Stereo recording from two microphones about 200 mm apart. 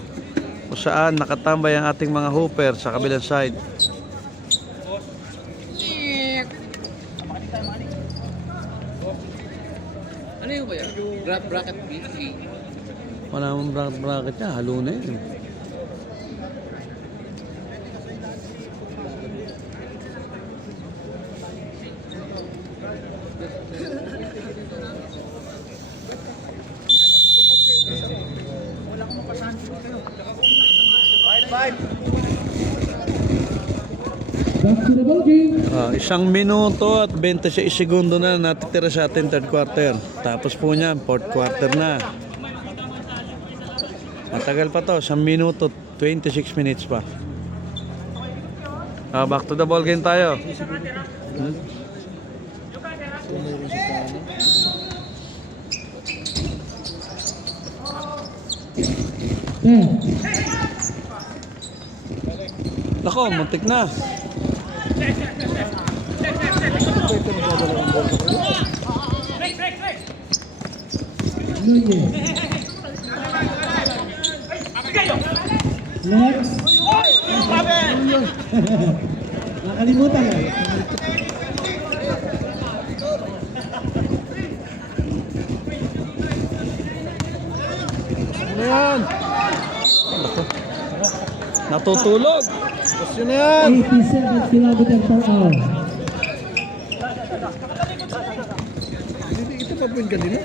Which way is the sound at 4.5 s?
40° left (ahead or behind).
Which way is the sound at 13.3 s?
20° right (ahead or behind).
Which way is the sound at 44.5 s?
45° right (ahead or behind).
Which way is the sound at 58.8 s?
55° right (ahead or behind).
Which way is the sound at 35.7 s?
5° right (ahead or behind).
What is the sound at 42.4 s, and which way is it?
Vehicle, 30° left (ahead or behind).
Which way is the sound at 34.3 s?
55° right (ahead or behind).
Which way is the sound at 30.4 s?
60° right (ahead or behind).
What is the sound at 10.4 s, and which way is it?
Basketball bounce, 50° right (ahead or behind).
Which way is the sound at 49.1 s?
10° right (ahead or behind).